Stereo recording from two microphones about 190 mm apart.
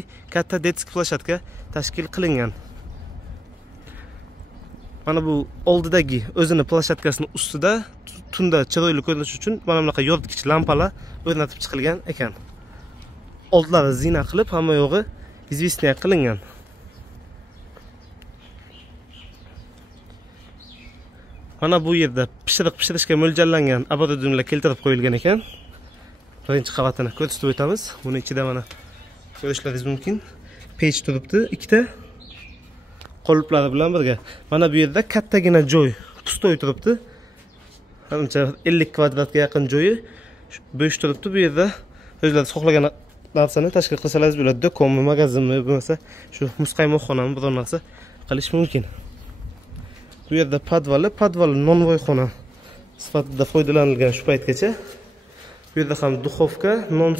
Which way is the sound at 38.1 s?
15° right (ahead or behind).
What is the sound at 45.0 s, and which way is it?
A man's voice, 20° right (ahead or behind).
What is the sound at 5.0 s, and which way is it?
Speech, 20° right (ahead or behind).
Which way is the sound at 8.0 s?
15° right (ahead or behind).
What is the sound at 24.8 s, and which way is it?
A man's voice, 20° right (ahead or behind).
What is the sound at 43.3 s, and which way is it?
Speech, 15° left (ahead or behind).